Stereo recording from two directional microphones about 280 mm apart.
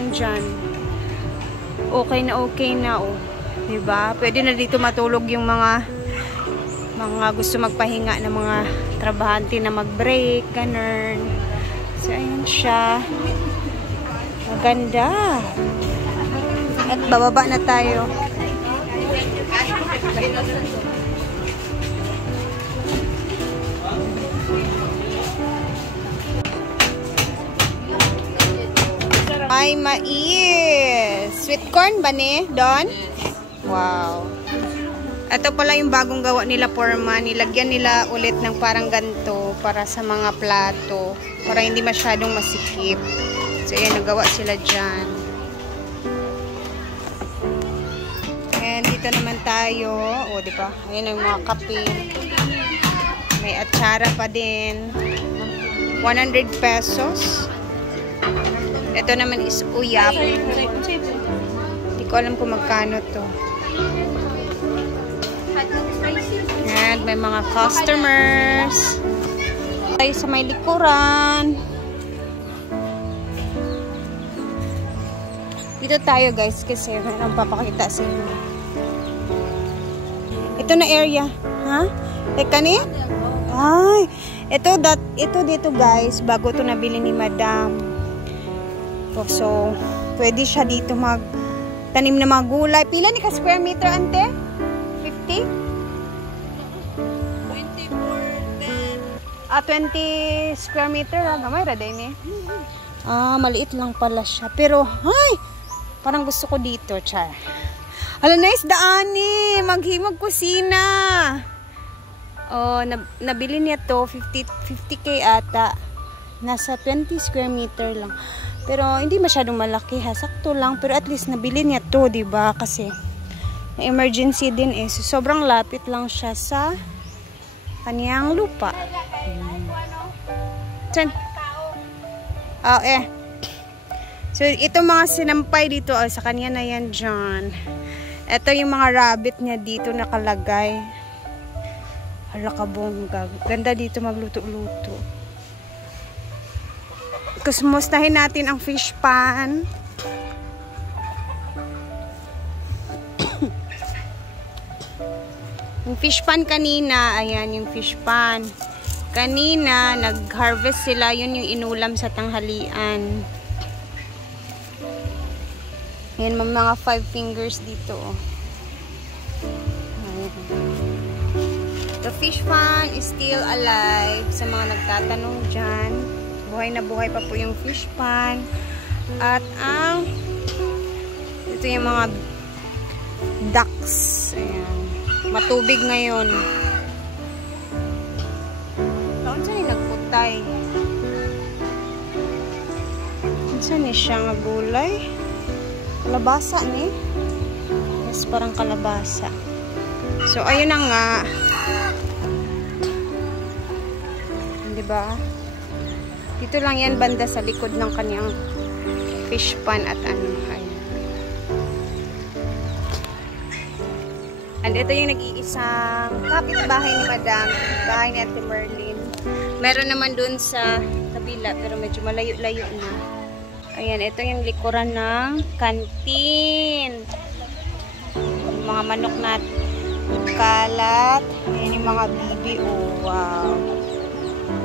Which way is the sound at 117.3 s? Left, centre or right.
Centre.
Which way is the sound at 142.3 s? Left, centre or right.
Centre.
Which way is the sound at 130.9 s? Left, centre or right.
Centre.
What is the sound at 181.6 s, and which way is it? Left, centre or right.
Speech, centre.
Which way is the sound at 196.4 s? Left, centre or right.
Centre.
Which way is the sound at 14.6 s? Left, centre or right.
Centre.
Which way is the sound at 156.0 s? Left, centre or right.
Centre.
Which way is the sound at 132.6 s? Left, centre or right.
Centre.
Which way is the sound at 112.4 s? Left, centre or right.
Centre.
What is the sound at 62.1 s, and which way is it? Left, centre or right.
Speech, centre.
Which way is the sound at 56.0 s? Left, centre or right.
Centre.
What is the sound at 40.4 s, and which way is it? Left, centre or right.
A man's voice, centre.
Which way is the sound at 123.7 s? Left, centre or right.
Centre.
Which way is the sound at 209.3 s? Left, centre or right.
Centre.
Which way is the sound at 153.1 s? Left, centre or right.
Centre.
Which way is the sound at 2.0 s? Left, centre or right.
Centre.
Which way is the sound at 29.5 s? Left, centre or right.
Centre.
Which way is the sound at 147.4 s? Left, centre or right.
Centre.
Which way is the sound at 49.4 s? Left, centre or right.
Centre.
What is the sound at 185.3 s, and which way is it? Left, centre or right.
Speech, centre.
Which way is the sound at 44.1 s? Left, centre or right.
Centre.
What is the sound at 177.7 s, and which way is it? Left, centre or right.
Speech, centre.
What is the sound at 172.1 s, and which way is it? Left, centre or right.
Speech, centre.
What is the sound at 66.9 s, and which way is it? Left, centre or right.
Speech, centre.